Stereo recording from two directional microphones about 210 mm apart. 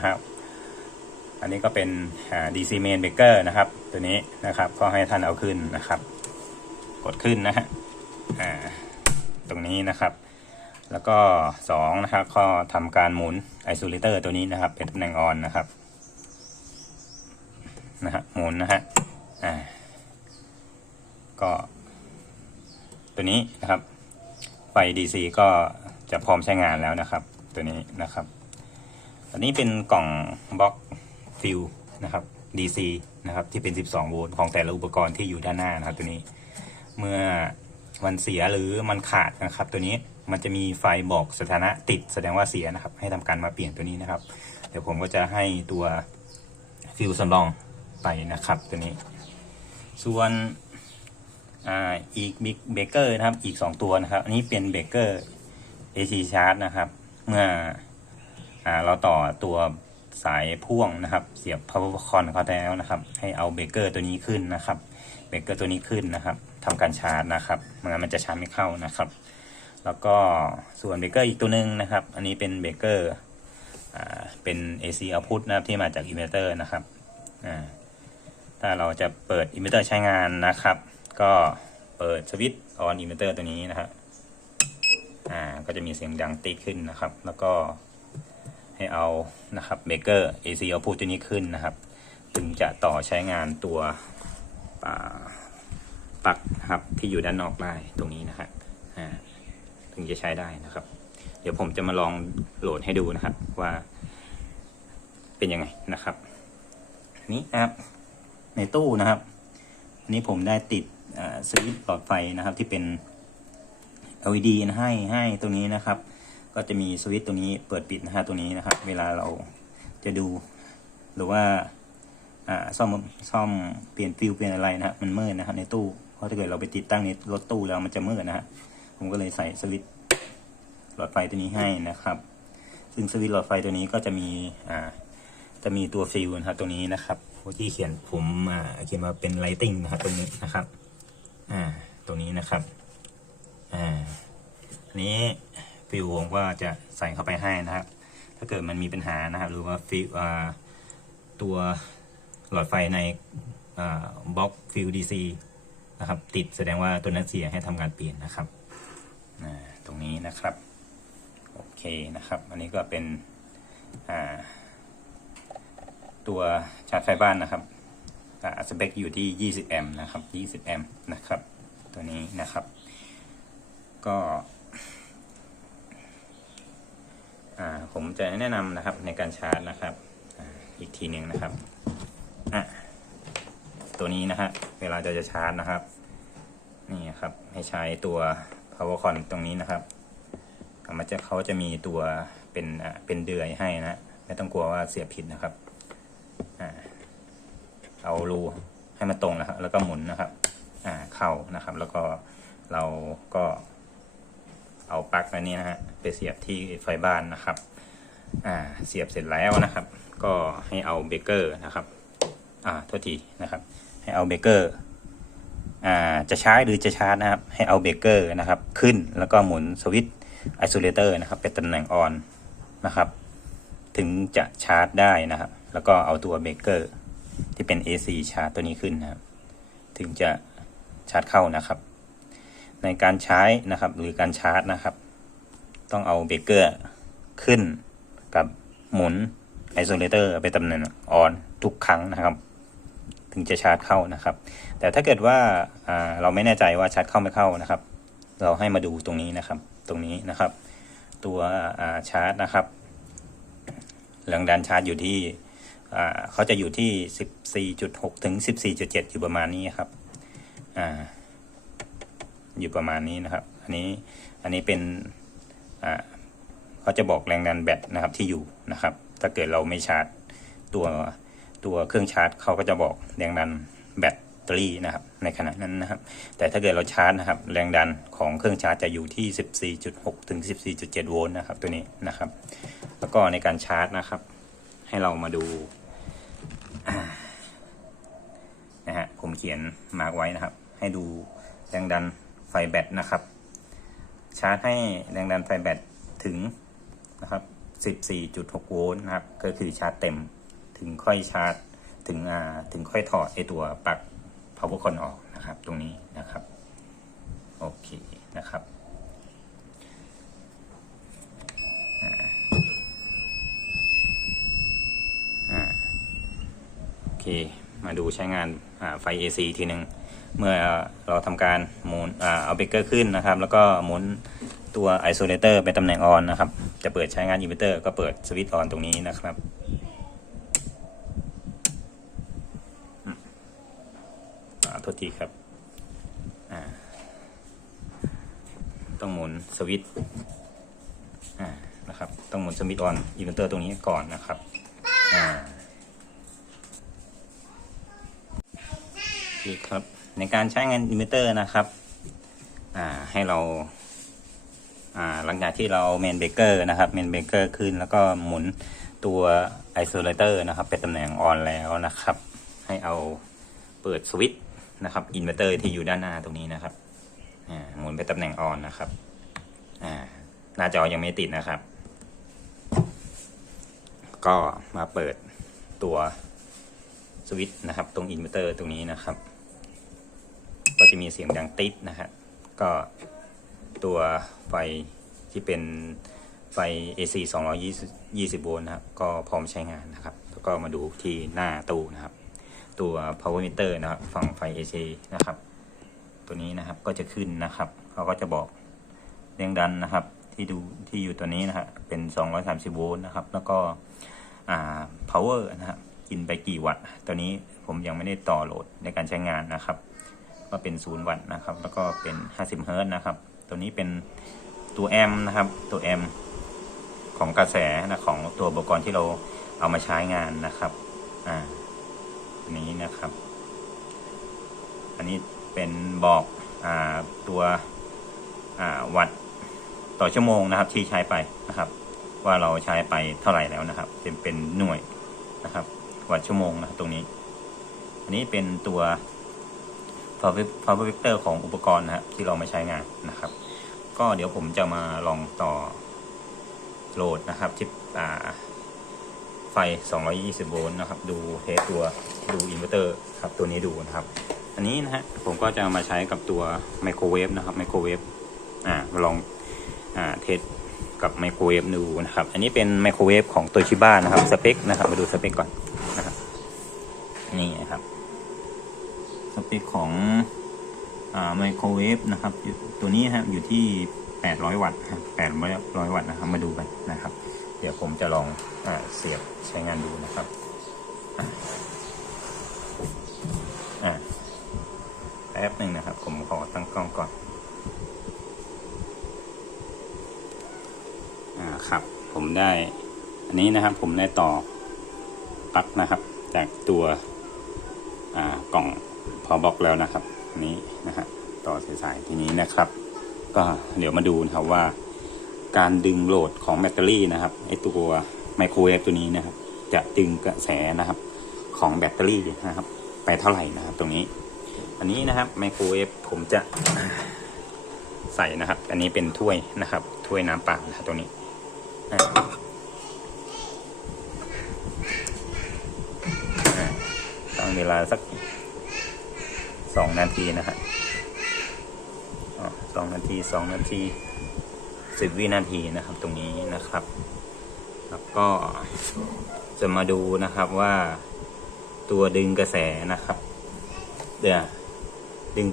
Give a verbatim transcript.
ครับอันนี้ก็เป็น ดี ซี main breaker นะครับตัวนี้นะครับก็ให้ท่านเอาขึ้นนะครับกดขึ้นนะฮะตรงนี้นะครับแล้วก็สองนะครับก็ทำการหมุนไอโซเลเตอร์ตัวนี้นะครับเป็นตำแหน่งออนนะครับนะฮะหมุนนะฮะอ่าก็ตัวนี้นะครับไฟ ดี ซี ก็จะพร้อมใช้งานแล้วนะครับตัวนี้นะครับอันนี้เป็นกล่องบล็อกฟิวนะครับ ดี ซี นะครับที่เป็นสิบสองโวลต์ของแต่ละอุปกรณ์ที่อยู่ด้านหน้านะครับตัวนี้เมื่อมันเสียหรือมันขาดนะครับตัวนี้มันจะมีไฟบอกสถานะติดแสดงว่าเสียนะครับให้ทำการมาเปลี่ยนตัวนี้นะครับเดี๋ยวผมก็จะให้ตัวฟิวสำรองไปนะครับตัวนี้ส่วนอ่าอีกบิ๊กเบรกเกอร์นะครับอีกสองตัวนะครับอันนี้เป็นเบรกเกอร์ เอ ซี charge นะครับเมื่ออ่าเราต่อตัวสายพ่วงนะครับเสียบ power con เข้าไปแล้วนะครับให้เอาเบรกเกอร์ตัวนี้ขึ้นนะครับเบรกเกอร์ตัวนี้ขึ้นนะครับทำการชาร์จนะครับไม่งั้นมันจะชาร์จไม่เข้านะครับแล้วก็ส่วนเบรกเกอร์อีกตัวหนึ่งนะครับอันนี้เป็นเบรกเกอร์อ่าเป็น เอ ซี output นะครับที่มาจากอินเวอร์เตอร์นะครับอ่าถ้าเราจะเปิดอินเวอร์เตอร์ใช้งานนะครับก็เปิดสวิตช์ออนอินเวอร์เตอร์ตัวนี้นะครับอ่าก็จะมีเสียงดังติดขึ้นนะครับแล้วก็ให้เอานะครับเบรกเกอร์ เอ ซี output ตัวนี้ขึ้นนะครับถึงจะต่อใช้งานตัวปลั๊กครับที่อยู่ด้านนอกได้ตรงนี้นะฮะอ่าถึงจะใช้ได้นะครับเดี๋ยวผมจะมาลองโหลดให้ดูนะครับว่าเป็นยังไงนะครับนี้นะครับในตู้นะครับอันนี้ผมได้ติดสวิตช์หลอดไฟนะครับที่เป็น แอล อี ดี ให้ให้ตรงนี้นะครับก็จะมีสวิตช์ตรงนี้เปิดปิดนะฮะตรงนี้นะครับเวลาเราจะดูหรือว่าซ่อมซ่อมเปลี่ยนฟิวเปลี่ยนอะไรนะฮะมันมืดนะครับในตู้เพราะถ้าเกิดเราไปติดตั้งในรถตู้แล้วมันจะมืดนะฮะผมก็เลยใส่สวิตช์หลอดไฟตัวนี้ให้นะครับซึ่งสวิตช์หลอดไฟตัวนี้ก็จะมีอ่าจะมีตัวฟิวนะครับตัวนี้นะครับที่เขียนผมอ่าเขียนมาเป็นไลติ้งนะครับตรงนี้นะครับอ่าตรงนี้นะครับอ่าอันนี้ฟิวผมก็จะใส่เข้าไปให้นะครับถ้าเกิดมันมีปัญหานะครับหรือว่าฟิวอ่าตัวหลอดไฟในบล็อกฟิว ดี ซี นะครับติดแสดงว่าตัวนั้นเสียให้ทำการเปลี่ยนนะครับตรงนี้นะครับโอเคนะครับอันนี้ก็เป็นตัวชาร์จไฟบ้านนะครับสเปคอยู่ที่ยี่สิบแอมป์นะครับยี่สิบแอมป์นะครับตัวนี้นะครับก็ผมจะแนะนำนะครับในการชาร์จนะครับอีกทีหนึ่งนะครับตัวนี้นะฮะเวลาจะจะชาร์จนะครับนี่ครับให้ใช้ตัว power con ตรงนี้นะครับมันจะเขาจะมีตัวเป็นเป็นเดือยให้นะไม่ต้องกลัวว่าเสียบผิดนะครับเอารูให้มันตรงนะครับแล้วก็หมุนนะครับเข้านะครับแล้วก็เราก็เอาปลั๊กอันนี้นะฮะไปเสียบที่ไฟบ้านนะครับเสียบเสร็จแล้วนะครับก็ให้เอาเบรกเกอร์นะครับอ่าโทษทีนะครับให้เอาเบรกเกอร์อ่าจะใช้หรือจะชาร์จนะครับให้เอาเบรกเกอร์นะครับขึ้นแล้วก็หมุนสวิตช์ไอโซเลเตอร์นะครับเป็นตำแหน่งออนนะครับถึงจะชาร์จได้นะครับแล้วก็เอาตัวเบรกเกอร์ที่เป็น เอ ซี ชาร์จตัวนี้ขึ้นนะครับถึงจะชาร์จเข้านะครับในการใช้นะครับหรือการชาร์จนะครับต้องเอาเบรกเกอร์ขึ้นกับหมุนไอโซเลเตอร์ไปตำแหน่งออนทุกครั้งนะครับถึงจะชาร์จเข้านะครับแต่ถ้าเกิดว่าเราไม่แน่ใจว่าชาร์จเข้าไม่เข้านะครับเราให้มาดูตรงนี้นะครับตรงนี้นะครับตัวชาร์จนะครับแรงดันชาร์จอยู่ที่เขาจะอยู่ที่ สิบสี่จุดหก ถึง สิบสี่จุดเจ็ด อยู่ประมาณนี้ครับอ่าอยู่ประมาณนี้นะครับอันนี้อันนี้เป็นอ่าเขาจะบอกแรงดันแบตนะครับที่อยู่นะครับถ้าเกิดเราไม่ชาร์จตัวตัวเครื่องชาร์จเขาก็จะบอกแรงดันแบตเตอรี่นะครับในขณะนั้นนะครับแต่ถ้าเกิดเราชาร์จนะครับแรงดันของเครื่องชาร์จจะอยู่ที่ สิบสี่จุดหก ถึง สิบสี่จุดเจ็ด โวลต์นะครับตัวนี้นะครับแล้วก็ในการชาร์จนะครับ ให้เรามาดูนะฮะผมเขียนมาร์กไว้นะครับให้ดูแรงดันไฟแบตนะครับชาร์จให้แรงดันไฟแบตถึงนะครับ สิบสี่จุดหก โวลต์นะครับก็คือชาร์จเต็มถึงค่อยชาร์จถึงอ่าถึงค่อยถอดไอตัวปลั๊ก power con ออกนะครับตรงนี้นะครับโอเคนะครับโอเคมาดูใช้งานไฟ เอ ซี ทีหนึ่งเมื่อเราทำการหมุนเอาเบรกเกอร์ขึ้นนะครับแล้วก็หมุนตัวไอโซเลเตอร์ไปตำแหน่งออนนะครับจะเปิดใช้งานอินเวอร์เตอร์ก็เปิดสวิตช์ออนตรงนี้นะครับโทษทีครับต้องหมุนสวิตช์นะครับต้องหมุนสวิตช์ออนอินเวอร์เตอร์ตรงนี้ก่อนนะครับอีกครับในการใช้งานอินเวอร์เตอร์นะครับให้เราหลังจากที่เราเมนเบรกเกอร์นะครับเมนเบรกเกอร์ขึ้นแล้วก็หมุนตัวไอโซเลเตอร์นะครับไปตำแหน่งออนแล้วนะครับให้เอาเปิดสวิตช์นะครับอินเวอร์เตอร์ที่อยู่ด้านหน้าตรงนี้นะครับหมุนไปตำแหน่งออนนะครับหน้าจอยังไม่ติดนะครับก็มาเปิดตัวสวิตช์นะครับตรงอินเวอร์เตอร์ตรงนี้นะครับก็จะมีเสียงดังติ๊ดนะครับก็ตัวไฟที่เป็นไฟ เอ ซี สองร้อยยี่สิบโวลต์นะครับก็พร้อมใช้งานนะครับแล้วก็มาดูที่หน้าตู้นะครับตัว power meter นะครับฝั่งไฟ เอ ซี นะครับตัวนี้นะครับก็จะขึ้นนะครับเขาก็จะบอกแรงดันนะครับที่ดูที่อยู่ตัวนี้นะครับเป็นสองร้อยสามสิบโวลต์นะครับแล้วก็อ่า power นะครับกินไปกี่วัตต์ตัวนี้ผมยังไม่ได้ต่อโหลดในการใช้งานนะครับก็เป็นศูนย์วัตต์นะครับแล้วก็เป็นห้าสิบเฮิร์ตซ์นะครับตัวนี้เป็นตัวแอมป์นะครับตัวแอมป์ของกระแสนะของตัวอุปกรณ์ที่เราเอามาใช้งานนะครับอ่าอันนี้นะครับอันนี้เป็นบอกอ่าตัวอ่าวัตต์ต่อชั่วโมงนะครับที่ใช้ไปนะครับว่าเราใช้ไปเท่าไหร่แล้วนะครับเป็นเป็นหน่วยนะครับวัตต์ชั่วโมงนะครับตรงนี้อันนี้เป็นตัว power vector ของอุปกรณ์นะครับที่เรามาใช้งานนะครับก็เดี๋ยวผมจะมาลองต่อโหลดนะครับที่ไฟสองร้อยยี่สิบโวลต์นะครับดูเทสตัวดูอินเวอร์เตอร์ครับตัวนี้ดูนะครับอันนี้นะฮะผมก็จะมาใช้กับตัวไมโครเวฟนะครับไมโครเวฟอ่าลองอ่าเทสกับไมโครเวฟดูนะครับอันนี้เป็นไมโครเวฟของโตชิบ้านะครับสเปคนะครับมาดูสเปคก่อนนะครับนี่นะครับสเปคของอ่าไมโครเวฟนะครับตัวนี้ครับอยู่ที่แปดร้อยวัตต์แปดร้อยวัตต์นะครับมาดูกันนะครับเดี๋ยวผมจะลองอ่าเสียบใช้งานดูนะครับอ่าแป๊บหนึ่งนะครับผมขอตั้งกล้องก่อนอ่าครับผมได้อันนี้นะครับผมได้ต่อปลั๊กนะครับจากตัวอ่ากล่องพอบล็อกแล้วนะครับอันนี้นะฮะต่อสายๆทีนี้นะครับก็เดี๋ยวมาดูนะครับว่าการดึงโหลดของแบตเตอรี่นะครับไอตัวไมโครเวฟตัวนี้นะครับจะดึงกระแสนะครับของแบตเตอรี่นะครับไปเท่าไหร่นะครับตรงนี้อันนี้นะครับไมโครเวฟผมจะใส่นะครับอันนี้เป็นถ้วยนะครับถ้วยน้ำเปล่านะครับตรงนี้ตั้งเวลาสักสองนาทีนะครับสองนาทีสองนาทีสิบวินาทีนะครับตรงนี้นะครับแล้วก็จะมาดูนะครับว่าตัวดึงกระแสนะครับเดี๋ยวดึง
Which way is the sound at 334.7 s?
5° right (ahead or behind).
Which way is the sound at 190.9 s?
10° left (ahead or behind).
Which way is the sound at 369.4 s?
Centre (ahead or behind).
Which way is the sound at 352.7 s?
Centre (ahead or behind).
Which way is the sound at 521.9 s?
5° left (ahead or behind).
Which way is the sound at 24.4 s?
5° left (ahead or behind).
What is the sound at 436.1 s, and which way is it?
Speech, 5° left (ahead or behind).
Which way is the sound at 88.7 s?
Centre (ahead or behind).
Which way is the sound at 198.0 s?
5° left (ahead or behind).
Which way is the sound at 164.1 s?
10° left (ahead or behind).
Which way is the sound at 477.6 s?
15° left (ahead or behind).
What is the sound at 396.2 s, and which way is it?
Speech, 5° left (ahead or behind).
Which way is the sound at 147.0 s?
Centre (ahead or behind).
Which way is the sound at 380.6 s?
Centre (ahead or behind).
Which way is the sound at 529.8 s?
10° left (ahead or behind).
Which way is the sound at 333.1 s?
15° right (ahead or behind).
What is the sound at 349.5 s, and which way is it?
Speech, centre (ahead or behind).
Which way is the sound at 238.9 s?
Centre (ahead or behind).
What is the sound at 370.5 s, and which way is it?
Speech, centre (ahead or behind).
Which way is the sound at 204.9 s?
5° left (ahead or behind).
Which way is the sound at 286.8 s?
10° left (ahead or behind).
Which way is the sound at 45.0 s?
15° right (ahead or behind).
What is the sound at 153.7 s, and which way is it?
Speech, 10° right (ahead or behind).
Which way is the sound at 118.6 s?
15° left (ahead or behind).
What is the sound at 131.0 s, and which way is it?
Speech, 15° left (ahead or behind).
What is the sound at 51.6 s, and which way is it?
Speech, centre (ahead or behind).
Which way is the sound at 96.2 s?
10° left (ahead or behind).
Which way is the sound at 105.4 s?
5° left (ahead or behind).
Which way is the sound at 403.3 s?
5° left (ahead or behind).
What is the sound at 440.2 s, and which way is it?
Speech, 5° left (ahead or behind).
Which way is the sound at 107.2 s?
10° left (ahead or behind).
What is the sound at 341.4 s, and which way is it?
Speech, centre (ahead or behind).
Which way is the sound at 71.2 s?
10° left (ahead or behind).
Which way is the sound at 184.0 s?
5° left (ahead or behind).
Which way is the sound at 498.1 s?
25° left (ahead or behind).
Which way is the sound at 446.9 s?
Centre (ahead or behind).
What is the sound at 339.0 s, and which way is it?
Speech, 5° left (ahead or behind).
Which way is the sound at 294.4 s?
10° left (ahead or behind).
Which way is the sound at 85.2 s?
5° left (ahead or behind).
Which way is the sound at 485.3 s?
15° left (ahead or behind).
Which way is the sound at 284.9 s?
10° left (ahead or behind).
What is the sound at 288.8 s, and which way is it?
A man's voice, 10° left (ahead or behind).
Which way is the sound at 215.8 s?
Centre (ahead or behind).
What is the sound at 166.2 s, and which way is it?
Speech, 10° left (ahead or behind).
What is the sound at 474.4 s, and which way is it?
Speech, 10° left (ahead or behind).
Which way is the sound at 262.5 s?
Centre (ahead or behind).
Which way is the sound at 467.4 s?
10° left (ahead or behind).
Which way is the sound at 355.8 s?
Centre (ahead or behind).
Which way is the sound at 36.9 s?
10° right (ahead or behind).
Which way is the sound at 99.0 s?
5° left (ahead or behind).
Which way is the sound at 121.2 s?
15° left (ahead or behind).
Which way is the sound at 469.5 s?
10° left (ahead or behind).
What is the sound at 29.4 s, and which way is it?
A man's voice, centre (ahead or behind).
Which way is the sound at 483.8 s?
20° left (ahead or behind).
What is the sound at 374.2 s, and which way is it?
Speech, centre (ahead or behind).